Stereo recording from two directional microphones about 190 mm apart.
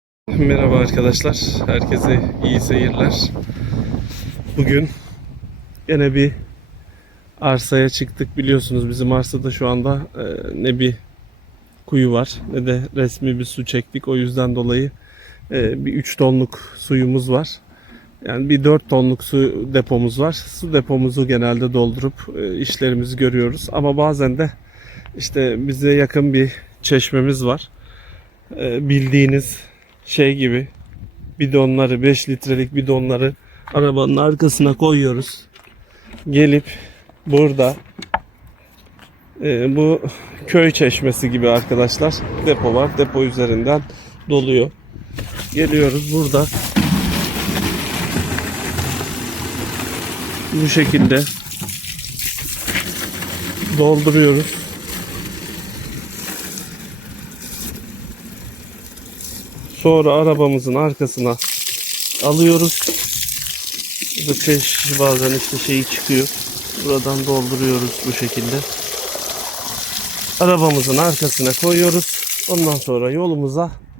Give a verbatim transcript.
Merhaba arkadaşlar, herkese iyi seyirler. Bugün yine bir arsaya çıktık. Biliyorsunuz bizim arsada şu anda e, ne bir kuyu var ne de resmi bir su çektik. O yüzden dolayı e, bir üç tonluk suyumuz var. Yani bir dört tonluk su depomuz var. Su depomuzu genelde doldurup e, işlerimizi görüyoruz. Ama bazen de işte bize yakın bir çeşmemiz var. E, bildiğiniz şey gibi bidonları, beş litrelik bidonları arabanın arkasına koyuyoruz. Gelip burada e, bu köy çeşmesi gibi arkadaşlar depo var. Depo üzerinden doluyor. Geliyoruz burada bu şekilde dolduruyoruz. Sonra arabamızın arkasına alıyoruz. Bu çeşit bazen işte şeyi çıkıyor. Buradan dolduruyoruz bu şekilde. Arabamızın arkasına koyuyoruz. Ondan sonra yolumuza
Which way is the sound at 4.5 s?
15° right (ahead or behind).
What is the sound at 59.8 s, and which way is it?
Speech, 10° right (ahead or behind).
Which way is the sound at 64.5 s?
5° right (ahead or behind).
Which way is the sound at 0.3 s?
Centre (ahead or behind).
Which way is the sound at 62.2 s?
35° right (ahead or behind).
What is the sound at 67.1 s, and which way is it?
Speech, 10° right (ahead or behind).